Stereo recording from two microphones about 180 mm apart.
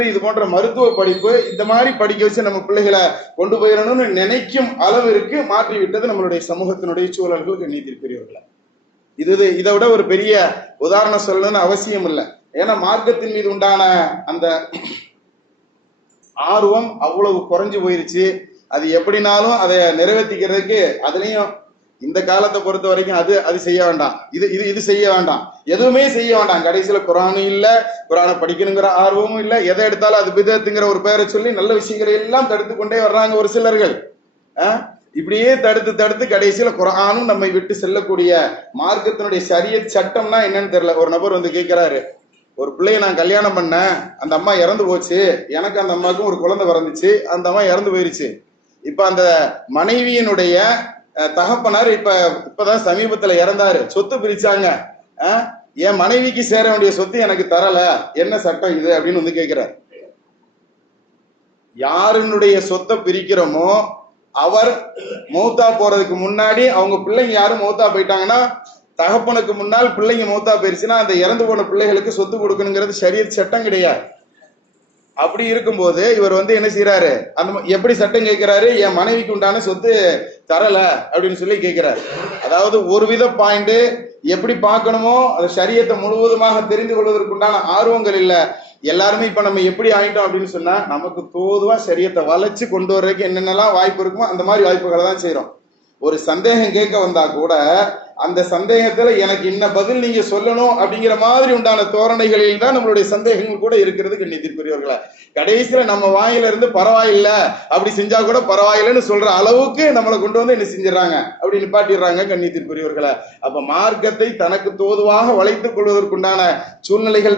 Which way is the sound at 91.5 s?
25° left (ahead or behind).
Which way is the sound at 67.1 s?
30° left (ahead or behind).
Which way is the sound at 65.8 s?
15° left (ahead or behind).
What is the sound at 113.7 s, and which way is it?
A man's voice, 25° left (ahead or behind).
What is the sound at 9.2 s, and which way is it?
A man's voice, 25° left (ahead or behind).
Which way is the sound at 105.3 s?
25° left (ahead or behind).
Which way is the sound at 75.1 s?
25° left (ahead or behind).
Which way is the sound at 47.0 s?
25° left (ahead or behind).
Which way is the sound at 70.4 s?
20° left (ahead or behind).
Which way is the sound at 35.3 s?
25° left (ahead or behind).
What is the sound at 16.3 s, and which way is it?
A man's voice, 20° left (ahead or behind).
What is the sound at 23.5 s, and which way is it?
A man's voice, 25° left (ahead or behind).